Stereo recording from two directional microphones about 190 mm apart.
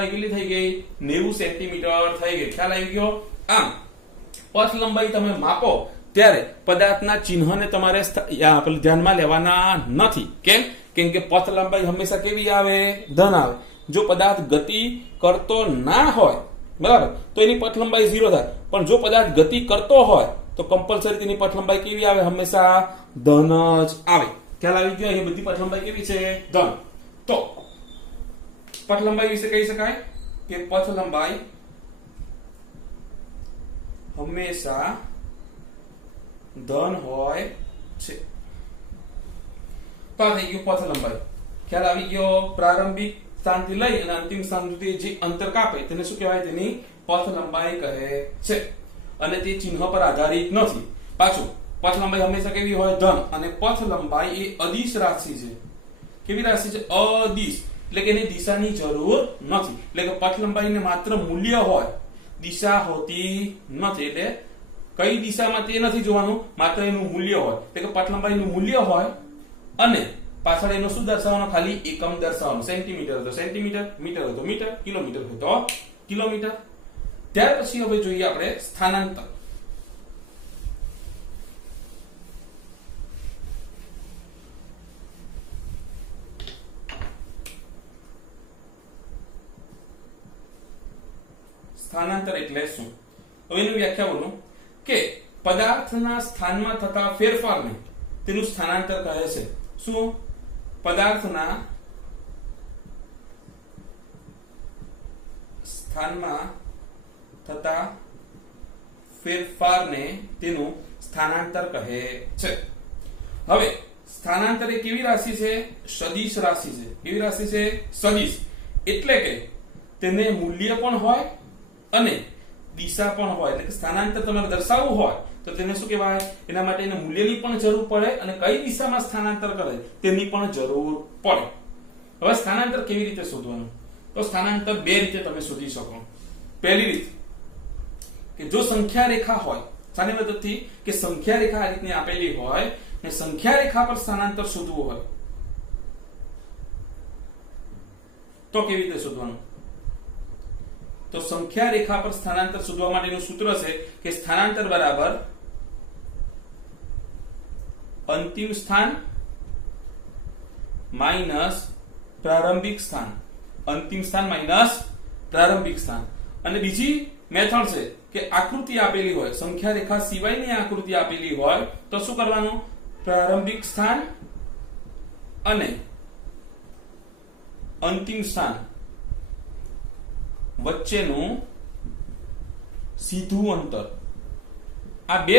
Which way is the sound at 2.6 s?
50° left (ahead or behind).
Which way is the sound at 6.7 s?
50° left (ahead or behind).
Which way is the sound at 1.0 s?
40° left (ahead or behind).